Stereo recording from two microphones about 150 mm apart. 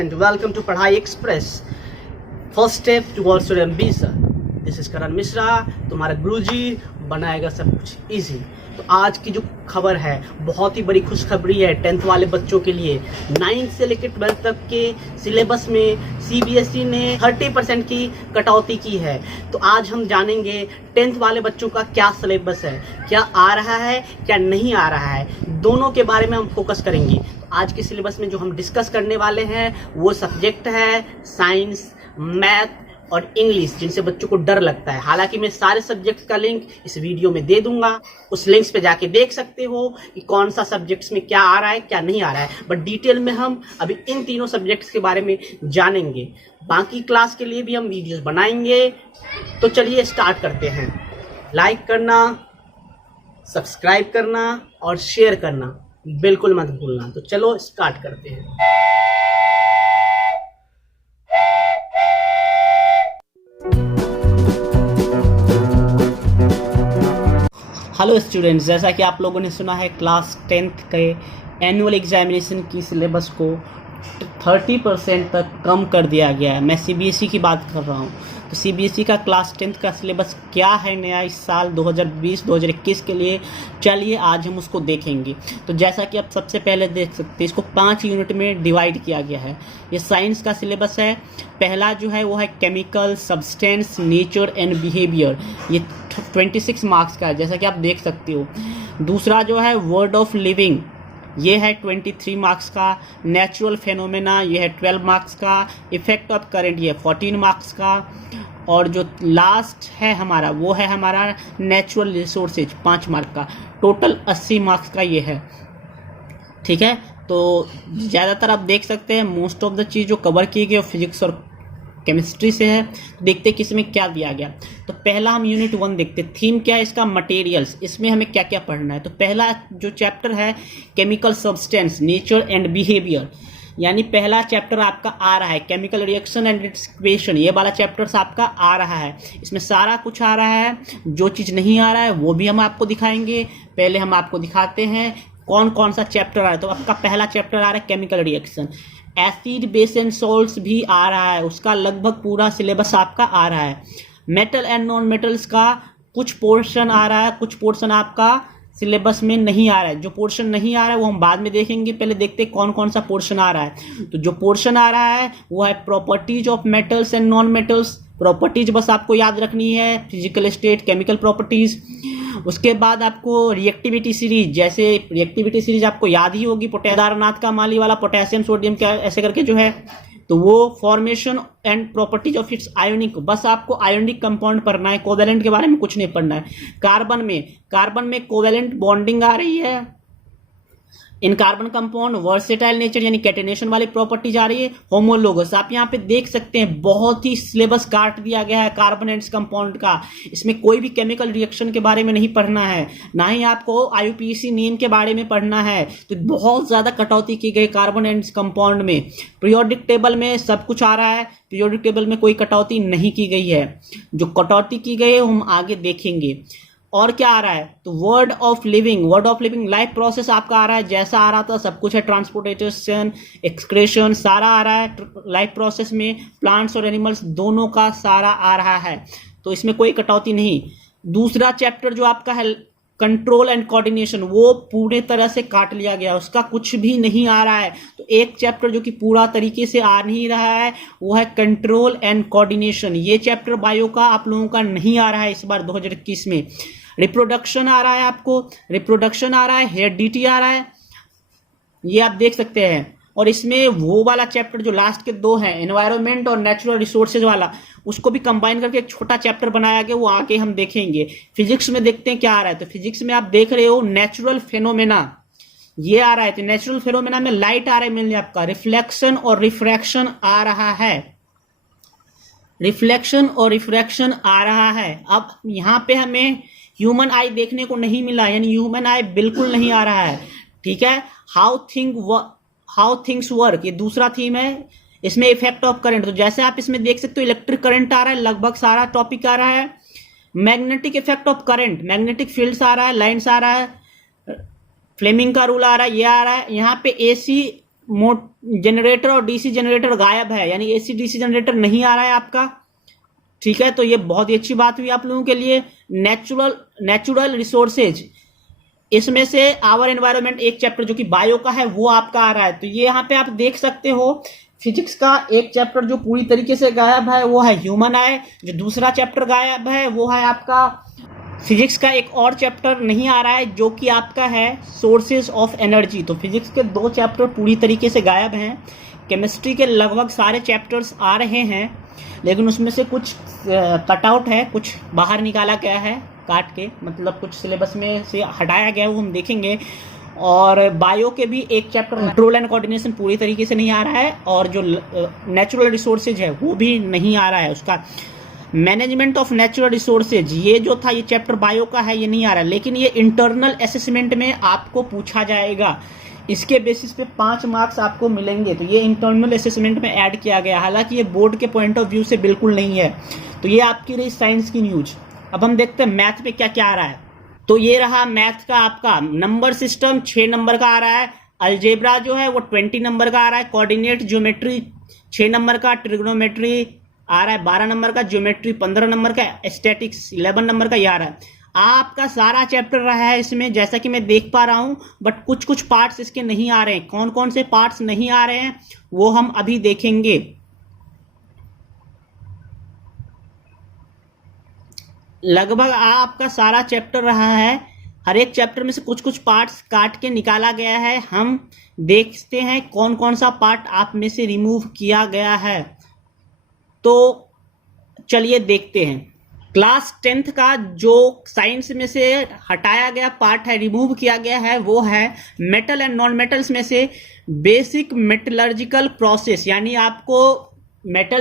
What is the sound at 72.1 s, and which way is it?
Speech, 35° right (ahead or behind).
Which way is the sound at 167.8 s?
55° right (ahead or behind).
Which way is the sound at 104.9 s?
45° right (ahead or behind).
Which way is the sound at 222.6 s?
35° right (ahead or behind).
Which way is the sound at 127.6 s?
30° right (ahead or behind).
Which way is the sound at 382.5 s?
60° right (ahead or behind).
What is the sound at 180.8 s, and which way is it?
Speech, 45° right (ahead or behind).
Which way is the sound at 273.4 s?
90° right.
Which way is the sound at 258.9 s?
40° right (ahead or behind).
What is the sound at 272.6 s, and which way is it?
Speech, 75° right (ahead or behind).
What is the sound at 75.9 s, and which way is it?
Speech, 40° right (ahead or behind).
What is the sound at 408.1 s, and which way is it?
A woman's voice, 60° right (ahead or behind).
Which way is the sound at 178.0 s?
40° right (ahead or behind).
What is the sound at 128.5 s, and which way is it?
Speech, 45° right (ahead or behind).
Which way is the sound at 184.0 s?
55° right (ahead or behind).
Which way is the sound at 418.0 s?
75° right (ahead or behind).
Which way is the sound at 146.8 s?
40° right (ahead or behind).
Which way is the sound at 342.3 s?
60° right (ahead or behind).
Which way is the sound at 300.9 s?
40° right (ahead or behind).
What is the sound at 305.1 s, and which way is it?
Speech, 70° right (ahead or behind).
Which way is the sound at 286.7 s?
70° right (ahead or behind).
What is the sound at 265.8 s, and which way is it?
Speech, 40° right (ahead or behind).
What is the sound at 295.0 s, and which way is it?
Speech, 45° right (ahead or behind).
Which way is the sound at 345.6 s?
75° right (ahead or behind).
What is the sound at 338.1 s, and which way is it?
Speech, 40° right (ahead or behind).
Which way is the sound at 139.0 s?
85° right.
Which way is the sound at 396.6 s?
90° right.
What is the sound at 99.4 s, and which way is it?
Speech, 65° right (ahead or behind).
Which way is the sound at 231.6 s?
55° right (ahead or behind).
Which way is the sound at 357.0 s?
25° right (ahead or behind).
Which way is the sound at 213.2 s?
40° right (ahead or behind).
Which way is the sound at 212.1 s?
40° right (ahead or behind).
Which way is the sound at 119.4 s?
90° right.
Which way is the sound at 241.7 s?
75° right (ahead or behind).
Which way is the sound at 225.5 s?
80° right.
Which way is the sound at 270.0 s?
40° right (ahead or behind).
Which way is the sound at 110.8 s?
45° right (ahead or behind).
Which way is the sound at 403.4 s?
75° right (ahead or behind).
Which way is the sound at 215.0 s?
35° right (ahead or behind).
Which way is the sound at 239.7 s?
50° right (ahead or behind).